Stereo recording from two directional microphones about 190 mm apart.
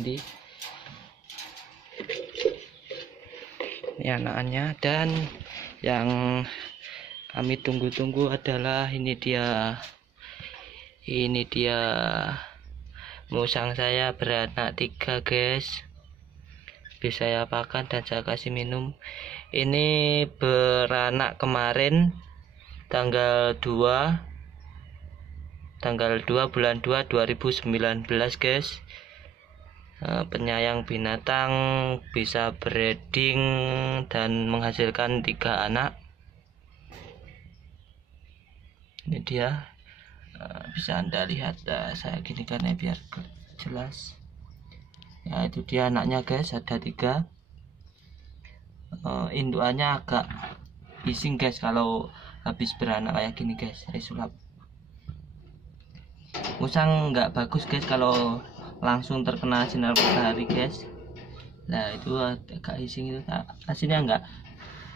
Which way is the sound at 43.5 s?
15° right (ahead or behind).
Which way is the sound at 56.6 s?
Centre (ahead or behind).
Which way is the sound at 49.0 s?
10° right (ahead or behind).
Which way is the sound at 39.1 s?
5° right (ahead or behind).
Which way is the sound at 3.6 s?
10° left (ahead or behind).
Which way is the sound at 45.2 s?
5° right (ahead or behind).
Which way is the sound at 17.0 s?
5° left (ahead or behind).